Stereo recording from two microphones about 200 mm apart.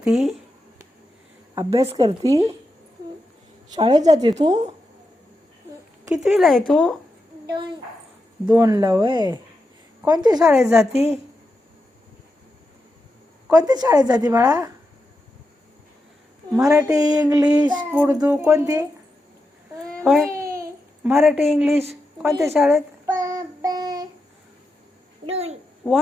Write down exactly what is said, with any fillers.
ती अभ्यास करती, शाळेत जाते तू? कितवीला आहे तू? दोन दोनला वय. कोणत्या शाळेत जाती? कोणत्या शाळेत जाते बाळा? मराठी, इंग्लिश, उर्दू कोणती? होय, मराठी इंग्लिश कोणत्या शाळेत?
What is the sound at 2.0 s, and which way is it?
Speech, 20° right (ahead or behind).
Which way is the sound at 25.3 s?
30° right (ahead or behind).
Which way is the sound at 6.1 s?
Centre (ahead or behind).